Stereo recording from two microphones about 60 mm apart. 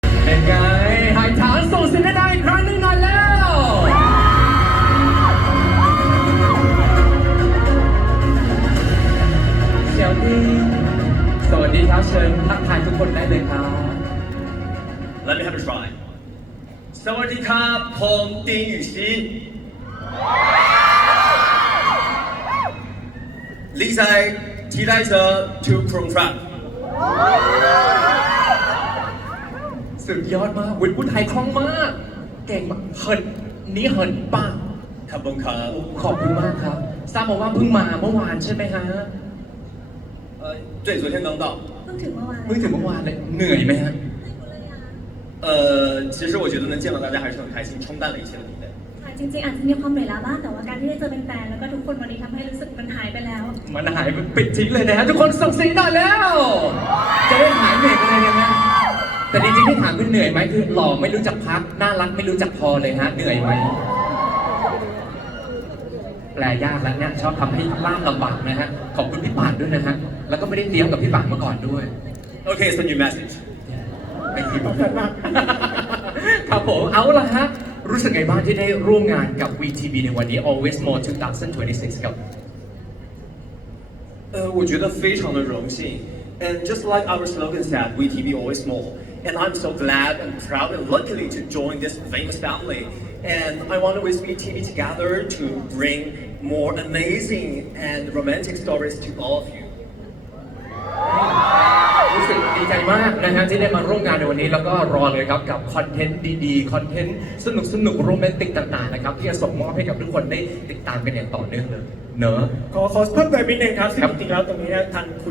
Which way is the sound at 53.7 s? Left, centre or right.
Right.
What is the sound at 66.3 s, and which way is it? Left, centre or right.
A man's voice, right.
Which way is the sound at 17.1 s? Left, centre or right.
Right.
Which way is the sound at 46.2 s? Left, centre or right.
Right.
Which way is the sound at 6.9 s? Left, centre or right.
Right.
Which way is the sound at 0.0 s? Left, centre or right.
Right.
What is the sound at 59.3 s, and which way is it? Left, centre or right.
A man's voice, right.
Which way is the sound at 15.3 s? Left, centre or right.
Right.